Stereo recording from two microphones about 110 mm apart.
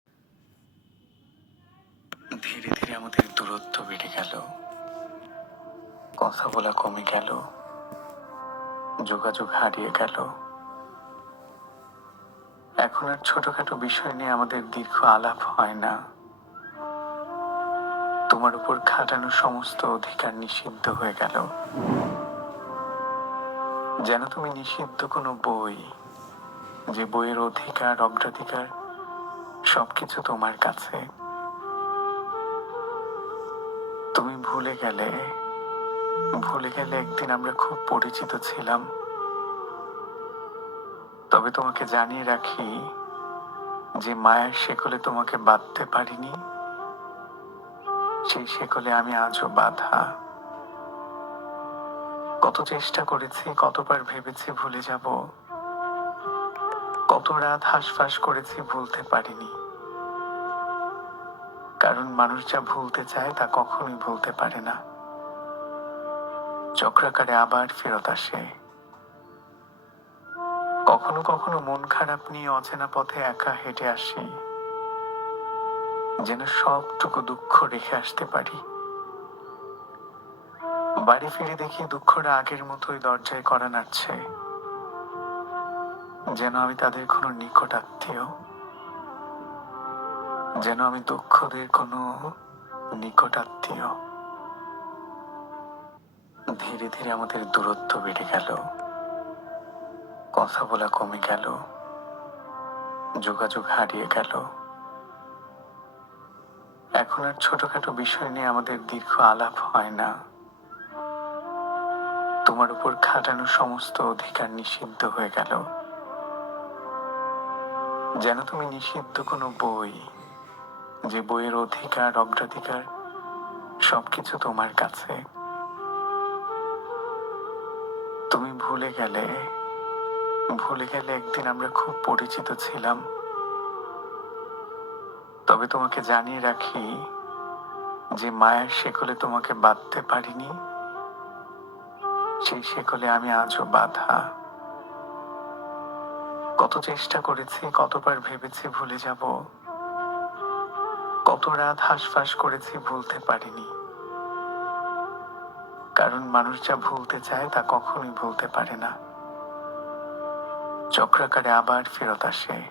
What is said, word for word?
ধীরে ধীরে আমাদের দূরত্ব বেড়ে গেল, কথা বলা কমে গেল, যোগাযোগ হারিয়ে গেল। এখন আর ছোটখাটো বিষয় নিয়ে আমাদের দীর্ঘ আলাপ হয় না। তোমার উপর খাটানো সমস্ত অধিকার নিষিদ্ধ হয়ে গেল, যেন তুমি নিষিদ্ধ কোনো বই, যে বইয়ের অধিকার অগ্রাধিকার সবকিছু তোমার কাছে। তুমি ভুলে গেলে ভুলে গেলে একদিন আমরা খুব পরিচিত ছিলাম। তবে তোমাকে জানিয়ে রাখি যে মায়ের শেকলে তোমাকে বাঁধতে পারিনি, সেই শেকলে আমি আজও বাঁধা। কত চেষ্টা করেছি, কতবার ভেবেছি ভুলে যাব, কত রাত হাসফাস করেছি, ভুলতে পারিনি। কারণ মানুষ যা ভুলতে চায় তা কখনোই ভুলতে পারে না, চক্রাকারে আবার ফেরত আসে। কখনো কখনো মন খারাপ নিয়ে অচেনা পথে একা হেঁটে আসি, যেন সবটুকু দুঃখ রেখে আসতে পারি। বাড়ি ফিরে দেখি দুঃখটা আগের মতোই দরজায় কড়া নাড়ছে, যেন আমি তাদের কোনো নিকট আত্মীয়, যেন আমি দুঃখদের কোনো নিকট আত্মীয়। ধীরে ধীরে আমাদের দূরত্ব বেড়ে গেল, কথা বলা কমে গেল, যোগাযোগ হারিয়ে গেল। এখন আর ছোটখাটো বিষয় নিয়ে আমাদের দীর্ঘ আলাপ হয় না। তোমার উপর খাটানো সমস্ত অধিকার নিষিদ্ধ হয়ে গেল, যেন তুমি নিষিদ্ধ কোনো বই, যে বইয়ের অধিকার অগ্রাধিকার সবকিছু তোমার কাছে। তুমি ভুলে গেলে ভুলে গেলে একদিন আমরা খুব পরিচিত ছিলাম। তবে তোমাকে জানিয়ে রাখি যে মায়ের শেকলে তোমাকে বাঁধতে পারিনি, সেই শেকলে আমি আজও বাঁধা। কত চেষ্টা করেছি, কতবার ভেবেছি ভুলে যাব, কত রাত হাসফাস করেছি, ভুলতে পারিনি। কারণ মানুষ যা ভুলতে চায় তা কখনোই ভুলতে পারে না, চক্রাকারে আবার ফেরত আসে।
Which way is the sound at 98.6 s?
40° left (ahead or behind).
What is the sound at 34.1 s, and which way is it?
Speech, 55° left (ahead or behind).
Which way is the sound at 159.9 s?
40° left (ahead or behind).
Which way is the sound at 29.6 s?
50° left (ahead or behind).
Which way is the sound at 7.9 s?
40° left (ahead or behind).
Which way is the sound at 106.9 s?
50° left (ahead or behind).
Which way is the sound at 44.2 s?
50° left (ahead or behind).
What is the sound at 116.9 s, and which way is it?
Music, 40° left (ahead or behind).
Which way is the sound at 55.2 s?
35° left (ahead or behind).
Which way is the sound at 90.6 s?
55° left (ahead or behind).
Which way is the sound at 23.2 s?
40° left (ahead or behind).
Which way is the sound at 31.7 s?
45° left (ahead or behind).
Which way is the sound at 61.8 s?
50° left (ahead or behind).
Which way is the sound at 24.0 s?
50° left (ahead or behind).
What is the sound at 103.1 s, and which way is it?
Speech, 55° left (ahead or behind).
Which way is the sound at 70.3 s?
40° left (ahead or behind).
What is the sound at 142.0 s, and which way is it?
Speech, 45° left (ahead or behind).